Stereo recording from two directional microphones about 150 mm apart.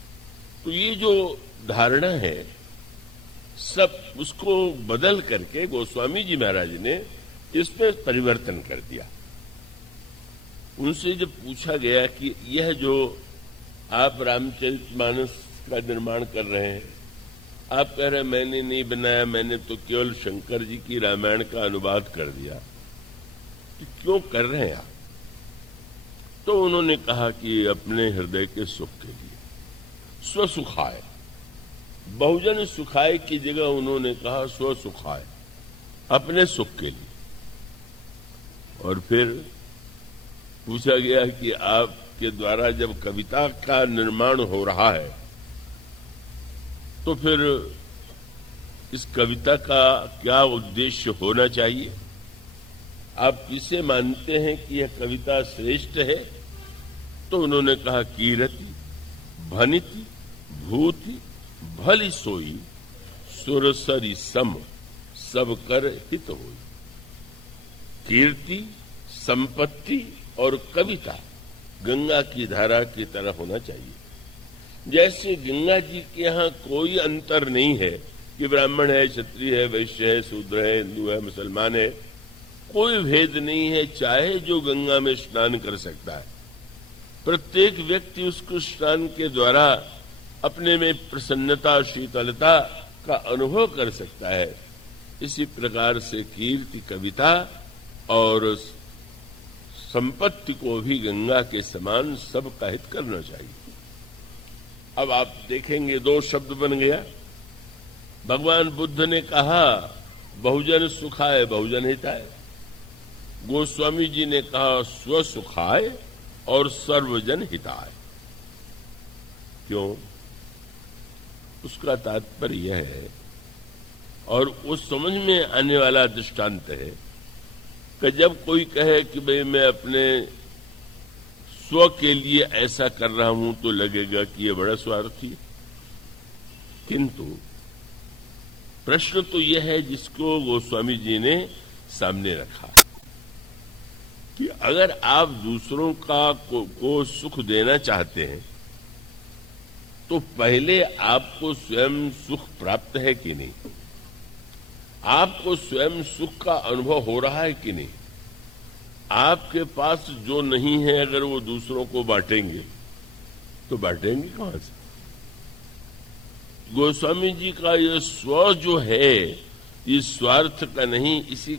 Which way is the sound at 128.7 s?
35° left (ahead or behind).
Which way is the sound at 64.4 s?
35° left (ahead or behind).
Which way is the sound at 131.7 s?
35° left (ahead or behind).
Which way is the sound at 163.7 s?
35° left (ahead or behind).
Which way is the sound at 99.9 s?
35° left (ahead or behind).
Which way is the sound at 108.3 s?
35° left (ahead or behind).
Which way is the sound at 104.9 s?
35° left (ahead or behind).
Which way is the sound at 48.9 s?
35° left (ahead or behind).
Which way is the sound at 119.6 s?
35° left (ahead or behind).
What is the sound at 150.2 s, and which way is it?
A man's voice, 35° left (ahead or behind).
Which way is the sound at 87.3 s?
35° left (ahead or behind).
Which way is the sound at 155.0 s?
35° left (ahead or behind).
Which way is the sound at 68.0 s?
35° left (ahead or behind).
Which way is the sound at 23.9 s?
35° left (ahead or behind).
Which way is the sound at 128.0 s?
35° left (ahead or behind).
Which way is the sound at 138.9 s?
35° left (ahead or behind).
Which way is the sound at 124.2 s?
35° left (ahead or behind).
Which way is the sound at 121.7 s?
35° left (ahead or behind).